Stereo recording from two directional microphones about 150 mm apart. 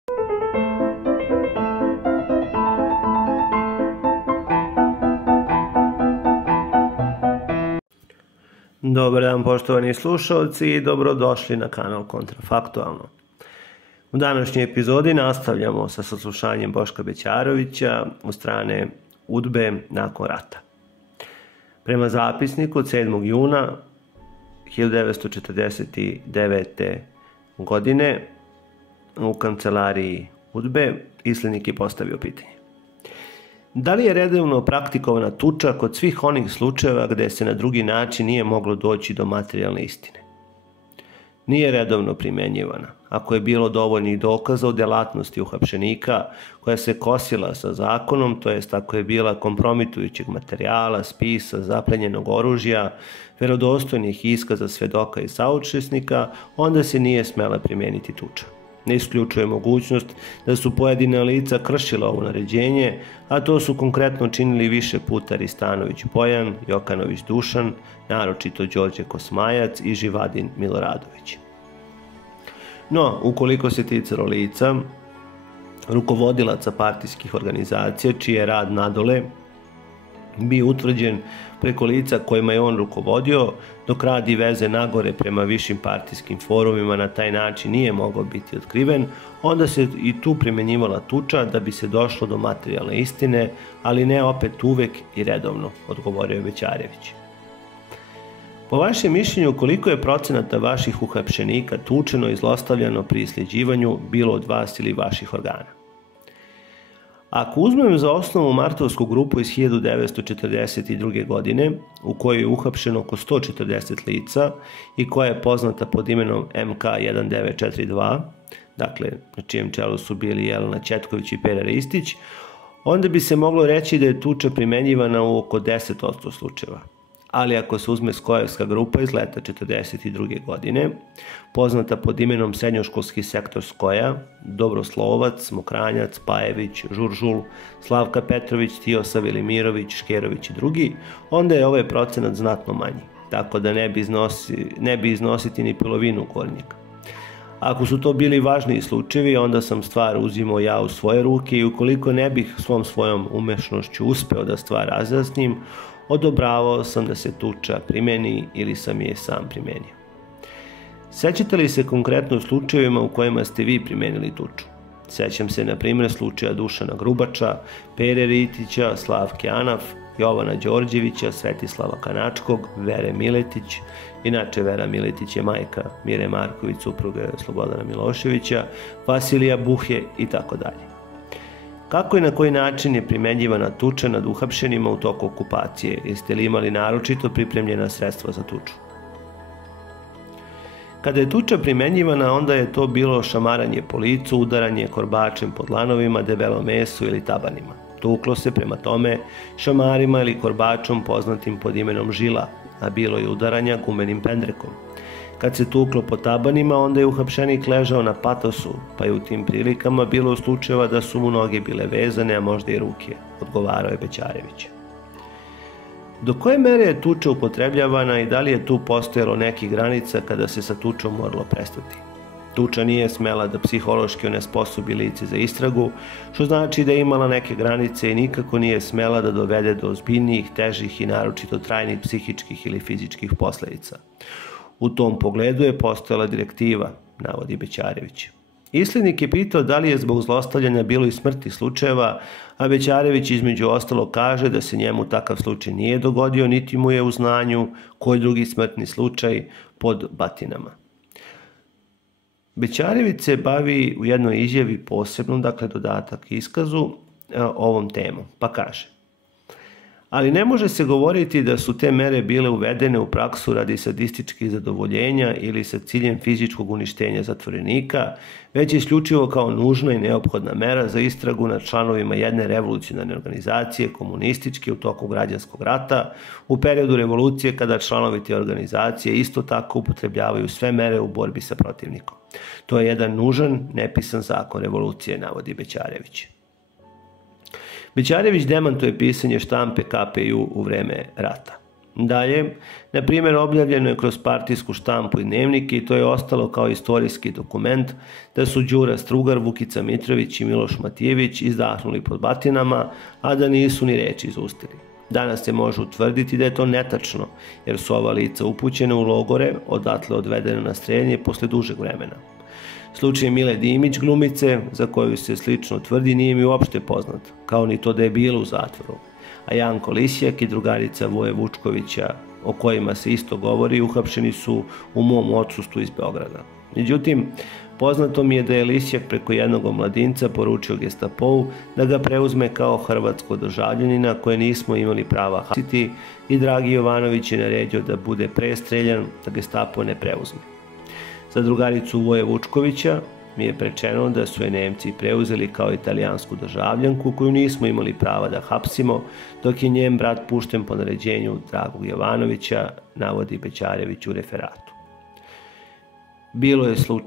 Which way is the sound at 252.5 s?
40° left (ahead or behind).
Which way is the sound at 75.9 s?
50° left (ahead or behind).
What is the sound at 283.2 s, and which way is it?
Speech, 45° left (ahead or behind).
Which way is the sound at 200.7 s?
50° left (ahead or behind).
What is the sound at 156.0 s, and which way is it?
Speech, 45° left (ahead or behind).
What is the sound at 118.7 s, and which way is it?
Music, 35° left (ahead or behind).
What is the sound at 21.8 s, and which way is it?
A man's voice, 25° left (ahead or behind).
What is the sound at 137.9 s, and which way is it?
Speech, 30° left (ahead or behind).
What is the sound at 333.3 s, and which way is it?
Speech, 40° left (ahead or behind).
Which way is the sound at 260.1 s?
35° left (ahead or behind).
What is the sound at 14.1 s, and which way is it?
A man's voice, 20° left (ahead or behind).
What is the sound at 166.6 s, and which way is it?
Speech, 50° left (ahead or behind).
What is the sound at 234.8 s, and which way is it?
Speech, 45° left (ahead or behind).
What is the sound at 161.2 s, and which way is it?
Speech, 35° left (ahead or behind).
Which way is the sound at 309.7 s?
30° left (ahead or behind).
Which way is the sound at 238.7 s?
30° left (ahead or behind).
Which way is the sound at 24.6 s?
25° left (ahead or behind).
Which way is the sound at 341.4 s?
30° left (ahead or behind).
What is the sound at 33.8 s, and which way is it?
Speech, 30° left (ahead or behind).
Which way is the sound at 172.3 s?
45° left (ahead or behind).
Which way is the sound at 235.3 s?
35° left (ahead or behind).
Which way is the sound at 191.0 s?
40° left (ahead or behind).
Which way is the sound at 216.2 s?
40° left (ahead or behind).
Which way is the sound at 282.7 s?
35° left (ahead or behind).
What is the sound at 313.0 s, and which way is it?
Speech, 40° left (ahead or behind).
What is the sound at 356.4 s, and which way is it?
Speech, 35° left (ahead or behind).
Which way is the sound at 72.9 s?
50° left (ahead or behind).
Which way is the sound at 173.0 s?
35° left (ahead or behind).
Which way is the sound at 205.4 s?
35° left (ahead or behind).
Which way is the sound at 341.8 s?
40° left (ahead or behind).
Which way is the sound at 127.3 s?
35° left (ahead or behind).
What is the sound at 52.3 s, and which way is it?
Speech, 45° left (ahead or behind).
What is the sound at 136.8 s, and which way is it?
A man's voice, 50° left (ahead or behind).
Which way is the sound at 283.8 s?
30° left (ahead or behind).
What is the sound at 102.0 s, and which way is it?
Speech, 45° left (ahead or behind).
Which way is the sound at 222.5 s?
45° left (ahead or behind).